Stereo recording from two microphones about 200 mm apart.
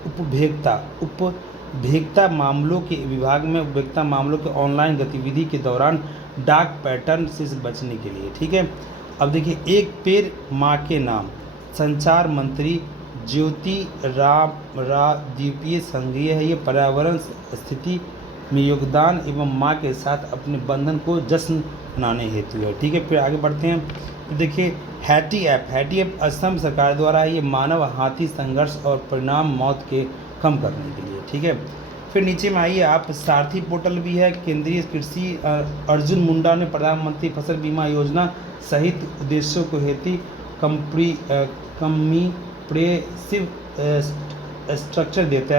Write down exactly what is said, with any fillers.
उपभोक्ता उपभोक्ता मामलों के विभाग में उपभोक्ता मामलों के ऑनलाइन गतिविधि के दौरान डाक पैटर्न से बचने के लिए। ठीक है, अब देखिए, एक पेड़ माँ के नाम, संचार मंत्री ज्योति राम द्वीपीय संघीय है, ये पर्यावरण स्थिति में योगदान एवं माँ के साथ अपने बंधन को जश्न मनाने हेतु है। ठीक है, फिर आगे बढ़ते हैं। तो देखिए, Hattie app Hattie app Assam सरकार द्वारा ये मानव हाथी संघर्ष और परिणाम मौत के कम करने के लिए। ठीक है, फिर नीचे में आइए आप, सारथी पोर्टल भी है। केंद्रीय कृषि अर्जुन मुंडा ने प्रधानमंत्री फसल बीमा योजना सहित उद्देश्यों को हेतु कंप्री कम्प्रेसिव स्ट्रक्चर देता है।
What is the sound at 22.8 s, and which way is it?
Speech, 40° right (ahead or behind).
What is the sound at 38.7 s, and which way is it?
Speech, 35° right (ahead or behind).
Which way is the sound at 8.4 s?
40° right (ahead or behind).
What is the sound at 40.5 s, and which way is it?
Speech, 35° right (ahead or behind).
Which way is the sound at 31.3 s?
40° right (ahead or behind).